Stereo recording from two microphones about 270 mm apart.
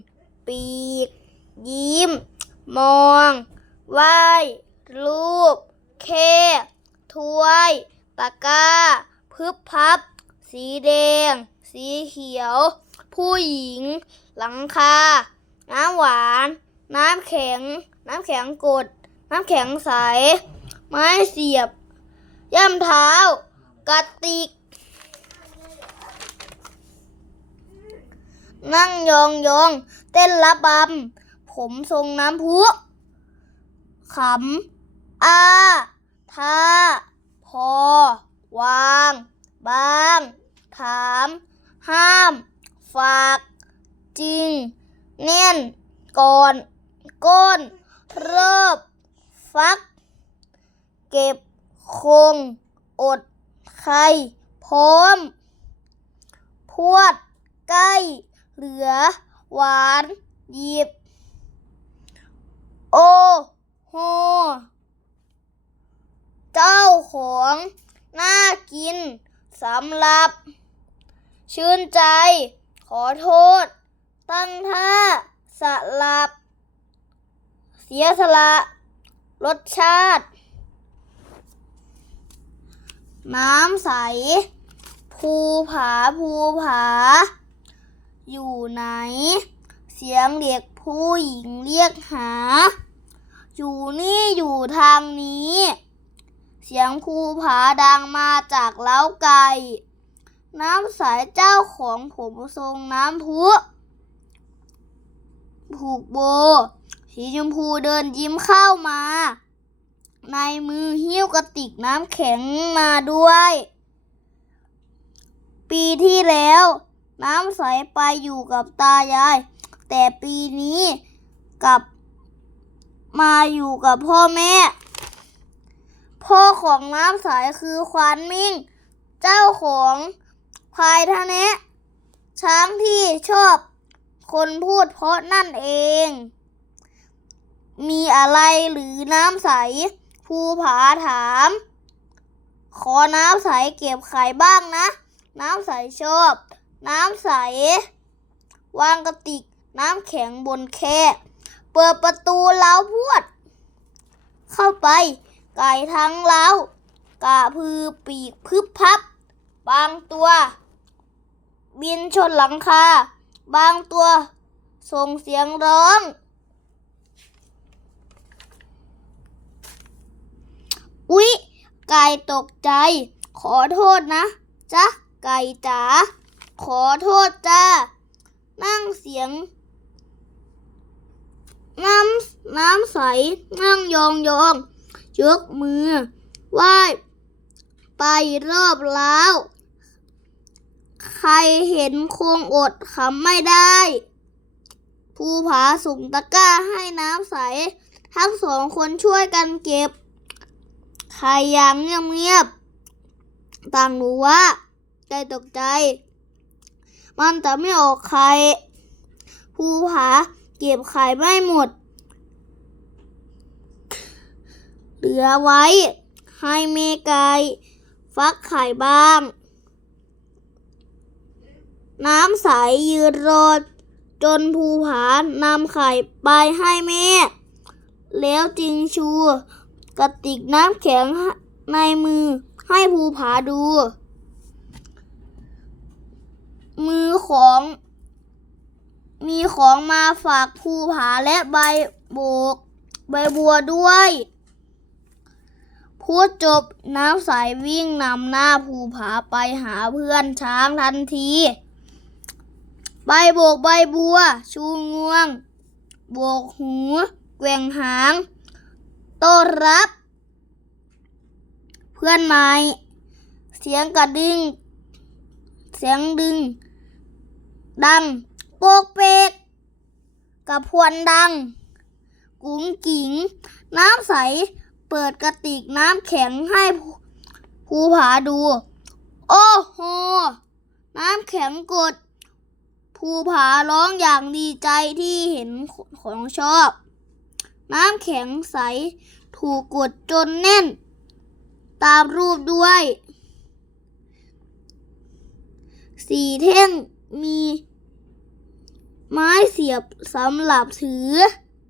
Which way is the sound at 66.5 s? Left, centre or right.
Centre.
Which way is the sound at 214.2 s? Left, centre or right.
Right.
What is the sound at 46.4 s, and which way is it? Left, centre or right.
A child's voice, centre.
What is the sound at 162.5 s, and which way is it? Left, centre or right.
A child's voice, centre.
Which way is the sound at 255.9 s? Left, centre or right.
Centre.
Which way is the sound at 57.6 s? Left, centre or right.
Centre.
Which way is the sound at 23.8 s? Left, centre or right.
Centre.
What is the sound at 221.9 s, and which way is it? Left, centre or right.
A child's voice, centre.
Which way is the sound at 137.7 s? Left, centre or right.
Centre.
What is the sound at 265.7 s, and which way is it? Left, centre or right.
A woman's voice, centre.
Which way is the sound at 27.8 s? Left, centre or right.
Centre.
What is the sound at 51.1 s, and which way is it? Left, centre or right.
A child's voice, centre.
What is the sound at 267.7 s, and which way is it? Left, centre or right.
Speech, centre.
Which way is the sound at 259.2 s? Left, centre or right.
Centre.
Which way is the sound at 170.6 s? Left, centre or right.
Centre.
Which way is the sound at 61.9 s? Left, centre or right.
Centre.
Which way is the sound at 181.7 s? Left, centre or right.
Centre.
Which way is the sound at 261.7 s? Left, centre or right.
Centre.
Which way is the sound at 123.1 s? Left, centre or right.
Centre.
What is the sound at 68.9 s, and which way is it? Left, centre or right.
Babbling, centre.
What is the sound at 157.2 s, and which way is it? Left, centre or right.
Child singing, centre.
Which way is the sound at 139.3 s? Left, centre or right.
Centre.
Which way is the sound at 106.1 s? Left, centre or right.
Centre.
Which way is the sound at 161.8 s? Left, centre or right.
Centre.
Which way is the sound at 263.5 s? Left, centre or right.
Centre.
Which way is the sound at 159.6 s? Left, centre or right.
Centre.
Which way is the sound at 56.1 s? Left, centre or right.
Centre.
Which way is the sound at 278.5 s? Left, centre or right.
Centre.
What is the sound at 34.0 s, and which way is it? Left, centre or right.
A child's voice, centre.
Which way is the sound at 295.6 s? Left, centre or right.
Centre.